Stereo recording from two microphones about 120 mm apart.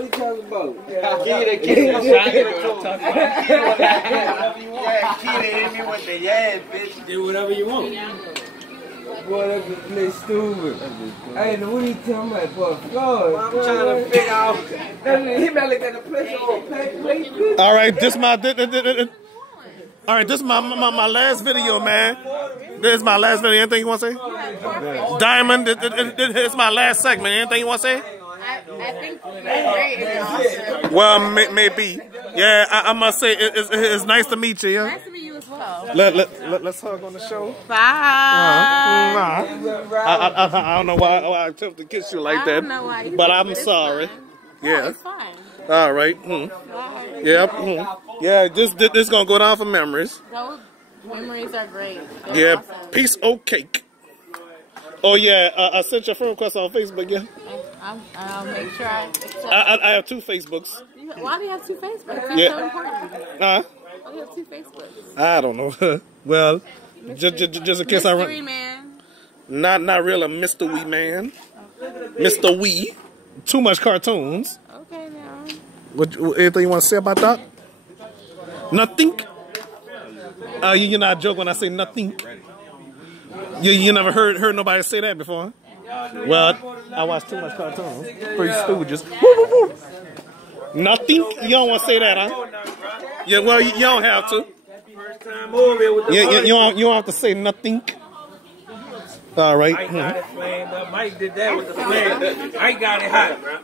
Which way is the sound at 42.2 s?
10° right (ahead or behind).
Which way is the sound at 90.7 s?
90° right.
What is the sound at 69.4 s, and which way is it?
A man's voice, 45° right (ahead or behind).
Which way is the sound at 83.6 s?
55° right (ahead or behind).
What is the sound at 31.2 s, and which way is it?
A man's voice, 25° right (ahead or behind).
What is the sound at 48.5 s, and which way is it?
Speech, 70° right (ahead or behind).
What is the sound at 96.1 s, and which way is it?
Speech, 90° right.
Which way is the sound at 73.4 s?
85° right.